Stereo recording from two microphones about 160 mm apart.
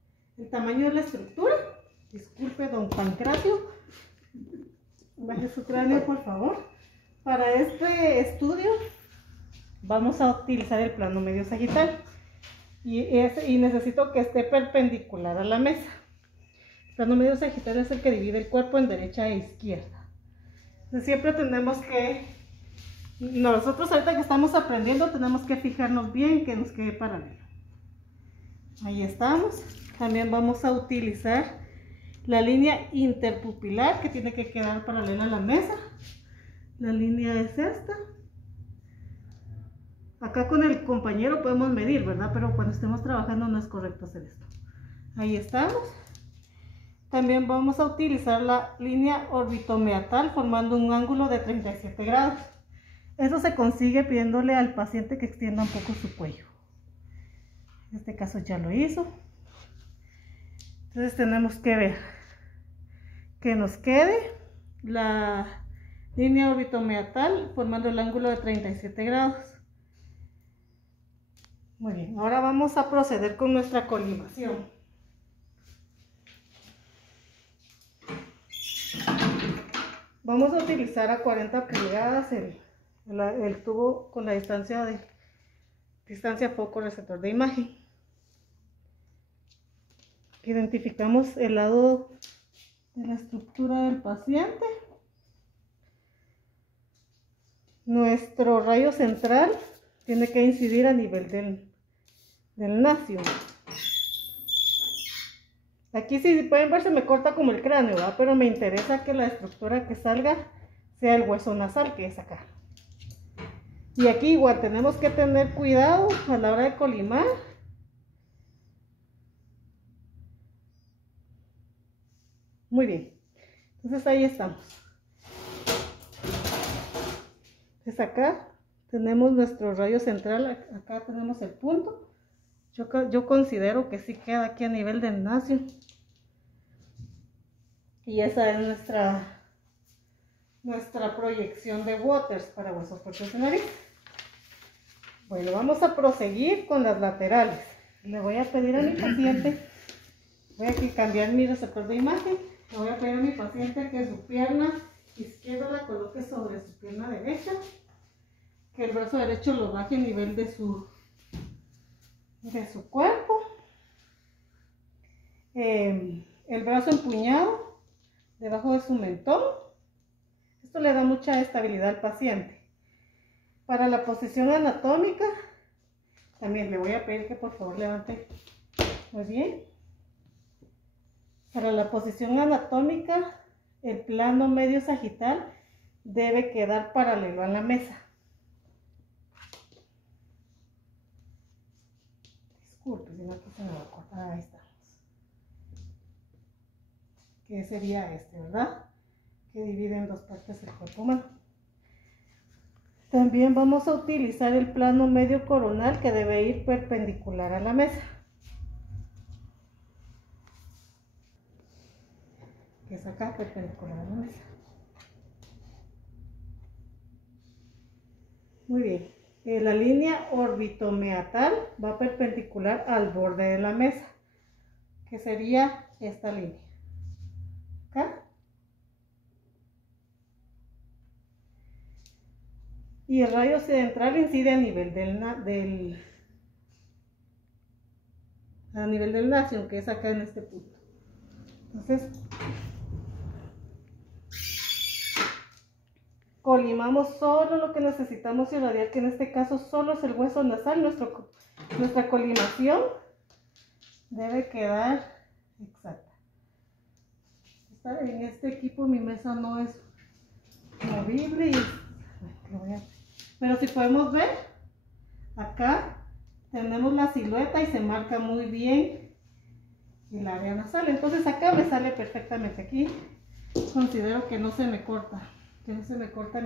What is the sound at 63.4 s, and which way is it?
A woman's voice, 10° right (ahead or behind).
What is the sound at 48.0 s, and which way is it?
A woman's voice, 25° right (ahead or behind).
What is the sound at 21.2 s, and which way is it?
Speech, centre (ahead or behind).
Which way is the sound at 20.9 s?
15° right (ahead or behind).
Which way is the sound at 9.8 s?
35° right (ahead or behind).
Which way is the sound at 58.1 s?
10° right (ahead or behind).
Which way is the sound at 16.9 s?
30° right (ahead or behind).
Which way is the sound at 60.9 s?
20° right (ahead or behind).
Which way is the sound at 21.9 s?
15° left (ahead or behind).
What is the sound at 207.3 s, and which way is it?
Speech, 35° right (ahead or behind).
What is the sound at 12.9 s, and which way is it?
A woman's voice, 35° right (ahead or behind).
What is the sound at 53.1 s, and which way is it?
A woman's voice, 20° right (ahead or behind).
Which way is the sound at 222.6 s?
35° right (ahead or behind).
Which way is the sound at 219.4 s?
25° right (ahead or behind).